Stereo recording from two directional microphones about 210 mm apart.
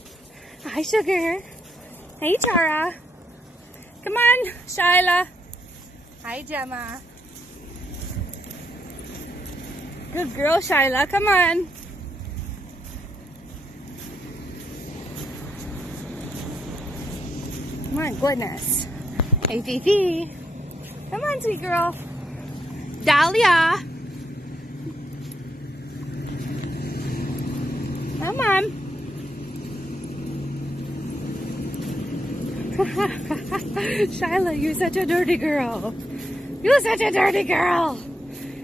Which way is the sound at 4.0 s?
10° left (ahead or behind).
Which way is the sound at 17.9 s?
15° left (ahead or behind).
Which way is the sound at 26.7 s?
45° left (ahead or behind).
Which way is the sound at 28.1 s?
10° left (ahead or behind).